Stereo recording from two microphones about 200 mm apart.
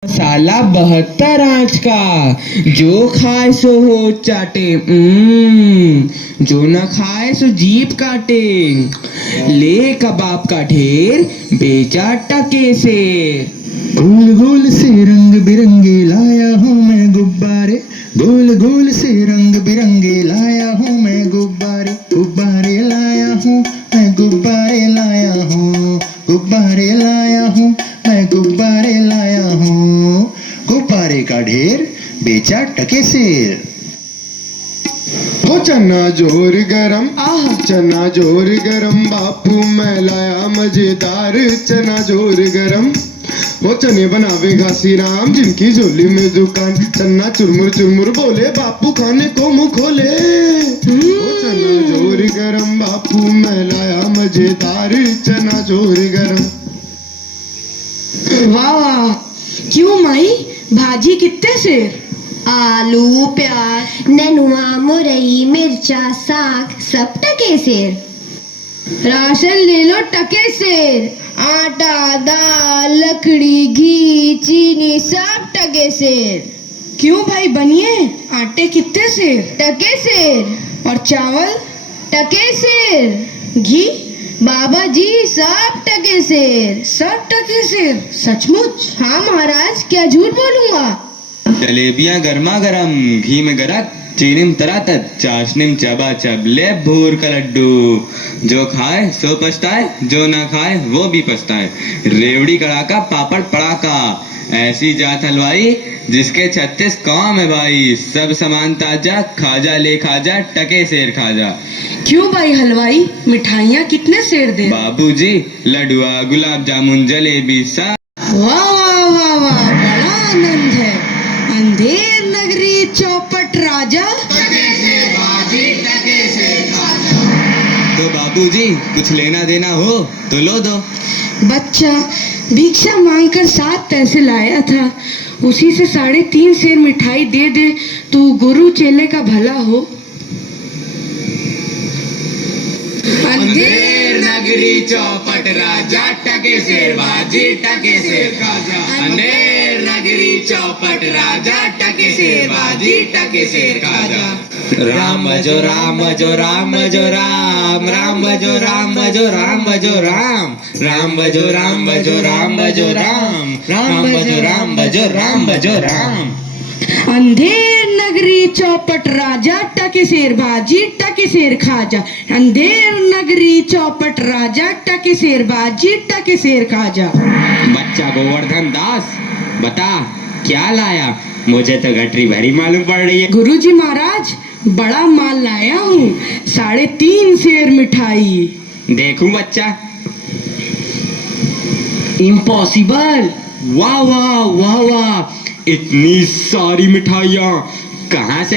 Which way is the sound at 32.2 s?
45° left (ahead or behind).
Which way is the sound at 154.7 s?
65° left (ahead or behind).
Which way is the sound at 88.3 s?
45° left (ahead or behind).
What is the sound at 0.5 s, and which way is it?
Speech, 45° left (ahead or behind).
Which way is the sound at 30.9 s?
45° left (ahead or behind).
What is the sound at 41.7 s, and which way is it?
Music, 55° left (ahead or behind).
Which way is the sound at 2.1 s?
55° left (ahead or behind).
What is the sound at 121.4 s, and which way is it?
Music, 55° left (ahead or behind).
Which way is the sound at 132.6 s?
50° left (ahead or behind).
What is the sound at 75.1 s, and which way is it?
A woman's voice, 40° left (ahead or behind).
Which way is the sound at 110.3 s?
60° left (ahead or behind).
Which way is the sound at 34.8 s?
45° left (ahead or behind).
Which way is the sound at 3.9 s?
50° left (ahead or behind).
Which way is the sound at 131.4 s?
50° left (ahead or behind).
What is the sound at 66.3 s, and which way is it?
A woman's voice, 45° left (ahead or behind).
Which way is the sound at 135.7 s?
55° left (ahead or behind).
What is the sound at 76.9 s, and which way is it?
A woman's voice, 40° left (ahead or behind).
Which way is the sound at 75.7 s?
65° left (ahead or behind).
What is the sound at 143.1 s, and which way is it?
Music, 65° left (ahead or behind).